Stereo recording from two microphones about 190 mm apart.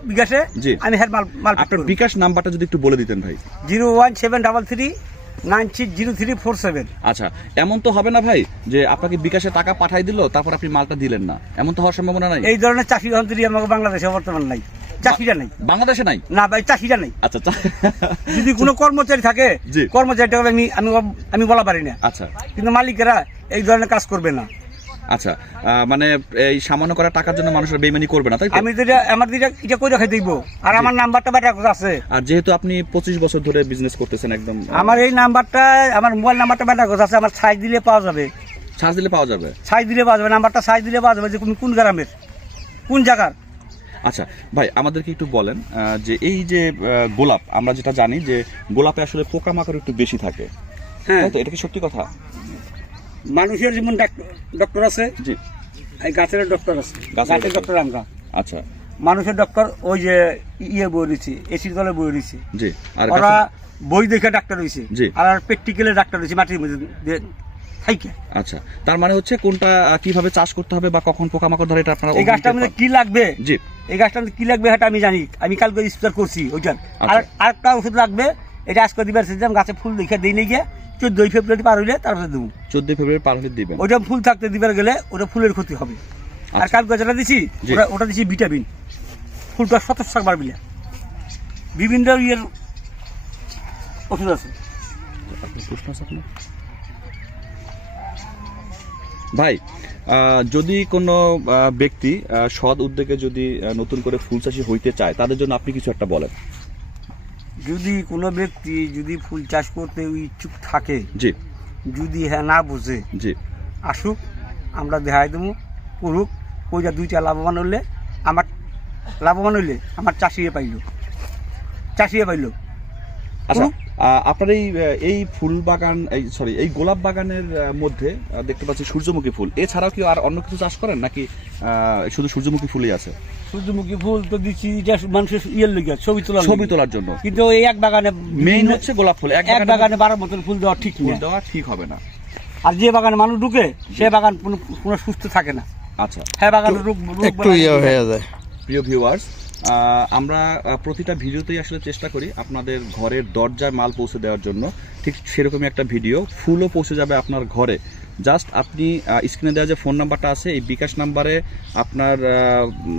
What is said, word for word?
বিকাশে আমি হের মাল মাল আপনার বিকাশ নাম্বারটা যদি একটু বলে দিতেন ভাই। Zero one seven double three nine six zero three four seven. আচ্ছা, এমন তো হবে না ভাই যে আপনাকে বিকাশে টাকা পাঠাই দিল তারপর আপনি মালটা দিলেন না, এমন তো হওয়ার সম্ভাবনা নাই? এই ধরনের চাষি অন্তরি আমাকে বাংলাদেশে বর্তমান নাই, চাষিরা নাই বাংলাদেশে নাই না ভাই, চাষিরা নাই। আচ্ছা, যদি কোনো কর্মচারী থাকে কর্মচারীটা আমি আমি বলা পারি না। আচ্ছা, কিন্তু মালিকেরা এই ধরনের কাজ করবে না। আচ্ছা, মানে এই সামান্য করা টাকার জন্য মানুষের বেইমানি করবে না, তাই তো? আমি যেটা আমার যেটা এটা কই রাখা দেব, আর আমার নাম্বারটা বাটা আছে। আর যেহেতু আপনি পঁচিশ বছর ধরে বিজনেস করতেছেন, একদম আমার এই নাম্বারটা, আমার মোবাইল নাম্বারটা বাটা আছে, আমার সাইজ দিলে পাওয়া যাবে। সাইজ দিলে পাওয়া যাবে? সাইজ দিলে পাওয়া যাবে, নাম্বারটা সাইজ দিলে পাওয়া যাবে যে কোন কোন গ্রামের কোন জায়গার। আচ্ছা ভাই, আমাদেরকে একটু বলেন যে এই যে গোলাপ, আমরা যেটা জানি যে গোলাপে আসলে পোকামাকড় একটু বেশি থাকে, হ্যাঁ তো এটা কি সত্যি কথা? মানুষের যেমন ডক্টর আছে, জি, এই গাছের ডক্টর আছে, গাছের ডক্টর আমরা। আচ্ছা, মানুষের ডক্টর ওই যে ইয়ে বই দিচ্ছে, এসির তলে বই দিচ্ছে, জি, আর ওরা বই দেখে ডাক্তার হইছে, জি, আর প্র্যাকটিক্যালে ডাক্তার হইছে মাটির মধ্যে থাইকে। আচ্ছা, তার মানে হচ্ছে কোনটা কিভাবে চাষ করতে হবে বা কখন পোকামাকড় ধরে এটা আপনারা, এই গাছটার মধ্যে কি লাগবে, জি, এই গাছটার মধ্যে কি লাগবে এটা আমি জানি, আমি কালকে স্প্রে করছি ওইটার। আর আরেকটা ওষুধ লাগবে, এটা আজকে দিবার সিস্টেম, গাছে ফুল দেখে দিই নিয়ে গিয়ে চোদ্দই ফেব্রুয়ারি পার হইলে তারপরে দেবো। চোদ্দই ফেব্রুয়ারি পার হলে দিবেন? ওটা ফুল থাকতে দিবার গেলে ওটা ফুলের ক্ষতি হবে। আর কালকে যেটা দিছি ওটা ওটা দিছি ভিটামিন, ফুলটা সতেরো থাকবার বিলে বিভিন্ন ইয়ের ওষুধ আছে। প্রশ্ন আছে আপনার ভাই? যদি কোনো ব্যক্তি সৎ উদ্যোগে যদি নতুন করে ফুল চাষি হইতে চায়, তাদের জন্য আপনি কিছু একটা বলেন। যদি কোনো ব্যক্তি যদি ফুল চাষ করতে ইচ্ছুক থাকে, জি, যদি হ্যাঁ না বোঝে, জি, আসুক, আমরা দেখাই দেবো, করুক, ওইটা দুইটা লাভবান হলে আমার লাভবান হইলে আমার চাষিয়ে পাইল, চাষিয়ে পাইল। আচ্ছা, আপনার এই এই ফুল বাগান, এই সরি এই গোলাপ বাগানের মধ্যে দেখতে পাচ্ছি সূর্যমুখী ফুল, এছাড়াও কি আর অন্য কিছু চাষ করেন নাকি শুধু সূর্যমুখী ফুলই আছে? সূর্যমুখী ফুল তো দিচ্ছি মানুষের ইয়ের লেগে, ছবি তোলা, ছবি তোলার জন্য, কিন্তু এই এক বাগানে মেইন হচ্ছে গোলাপ ফুল। এক বাগানে বারো মতন ফুল দেওয়া ঠিক ফুল দেওয়া ঠিক হবে না। আর যে বাগানে মানুষ ঢুকে সে বাগান কোনো সুস্থ থাকে না। আচ্ছা, হ্যাঁ, বাগানে রোগ একটু ইয়ে হয়ে যায়। প্রিয় ভিউয়ার্স, আমরা প্রতিটা ভিডিওতেই আসলে চেষ্টা করি আপনাদের ঘরের দরজায় মাল পৌঁছে দেওয়ার জন্য। ঠিক সেরকমই একটা ভিডিও, ফুলও পৌঁছে যাবে আপনার ঘরে। জাস্ট আপনি স্ক্রিনে দেওয়া যে ফোন নাম্বারটা আছে, এই বিকাশ নাম্বারে আপনার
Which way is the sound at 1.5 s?
60° right (ahead or behind).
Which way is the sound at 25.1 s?
60° right (ahead or behind).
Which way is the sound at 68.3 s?
60° right (ahead or behind).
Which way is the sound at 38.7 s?
65° right (ahead or behind).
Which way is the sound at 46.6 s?
50° right (ahead or behind).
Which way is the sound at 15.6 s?
60° right (ahead or behind).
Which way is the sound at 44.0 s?
60° right (ahead or behind).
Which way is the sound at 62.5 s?
60° right (ahead or behind).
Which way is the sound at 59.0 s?
10° right (ahead or behind).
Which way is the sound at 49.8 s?
35° right (ahead or behind).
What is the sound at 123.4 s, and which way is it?
Speech, 55° right (ahead or behind).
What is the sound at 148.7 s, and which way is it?
Speech, 60° right (ahead or behind).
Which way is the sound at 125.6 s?
60° right (ahead or behind).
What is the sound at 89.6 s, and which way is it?
A man's voice, centre (ahead or behind).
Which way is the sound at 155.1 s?
65° right (ahead or behind).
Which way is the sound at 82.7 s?
55° right (ahead or behind).